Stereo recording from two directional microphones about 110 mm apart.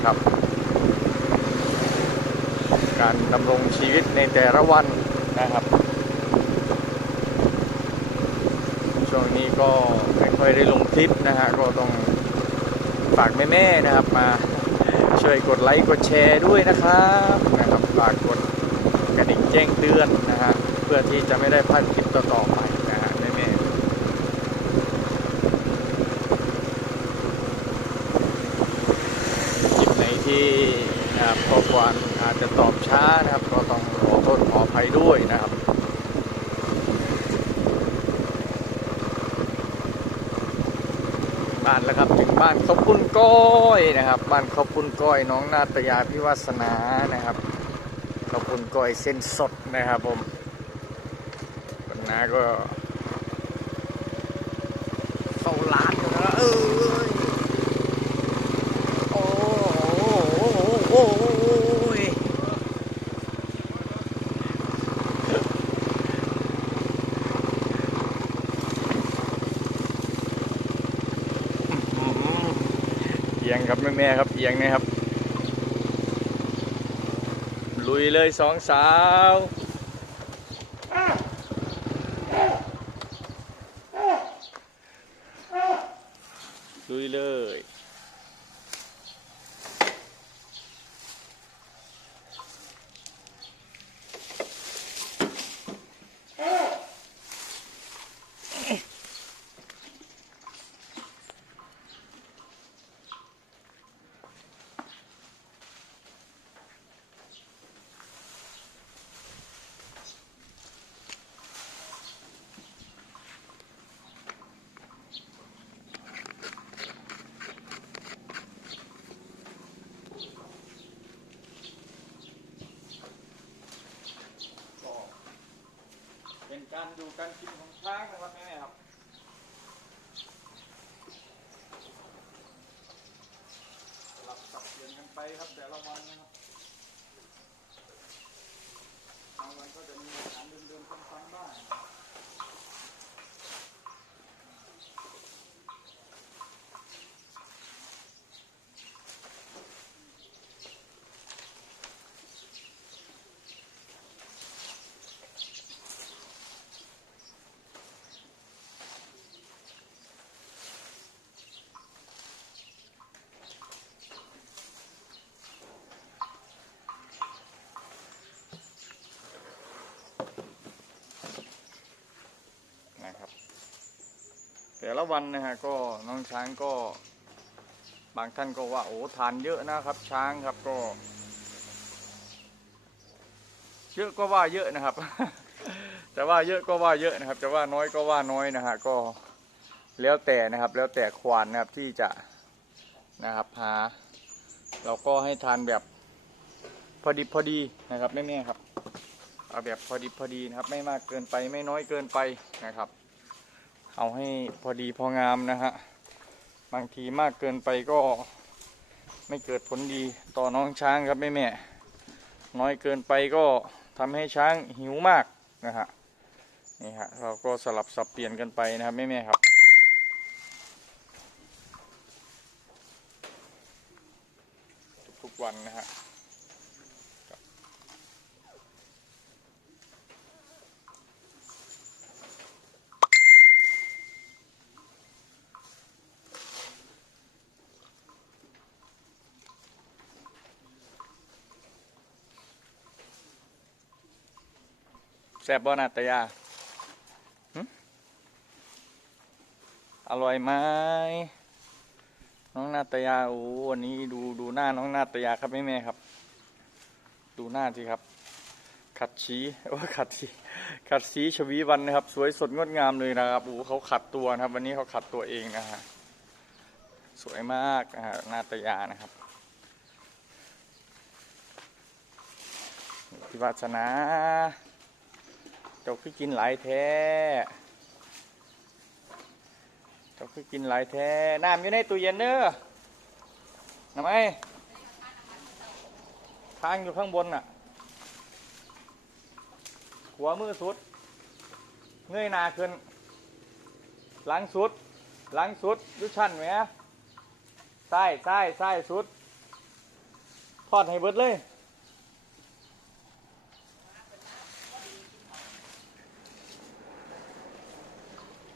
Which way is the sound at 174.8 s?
15° right (ahead or behind).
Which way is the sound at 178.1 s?
10° right (ahead or behind).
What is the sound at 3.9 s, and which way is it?
Speech, 40° left (ahead or behind).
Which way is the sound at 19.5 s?
55° left (ahead or behind).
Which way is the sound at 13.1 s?
30° left (ahead or behind).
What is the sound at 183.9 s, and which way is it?
Speech, 15° right (ahead or behind).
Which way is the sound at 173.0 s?
Centre (ahead or behind).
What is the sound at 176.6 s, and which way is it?
Speech, 10° right (ahead or behind).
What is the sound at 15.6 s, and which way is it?
Speech, 40° left (ahead or behind).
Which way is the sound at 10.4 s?
55° left (ahead or behind).